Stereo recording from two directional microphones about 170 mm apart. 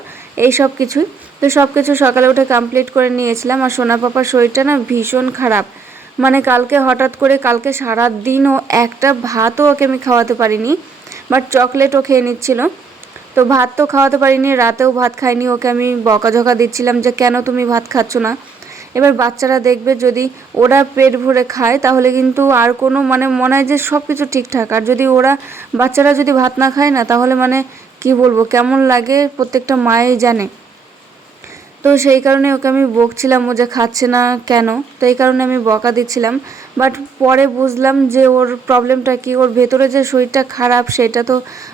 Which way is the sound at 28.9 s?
20° right (ahead or behind).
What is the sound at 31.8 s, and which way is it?
Speech, 15° right (ahead or behind).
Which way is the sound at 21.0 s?
15° right (ahead or behind).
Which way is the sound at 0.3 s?
15° right (ahead or behind).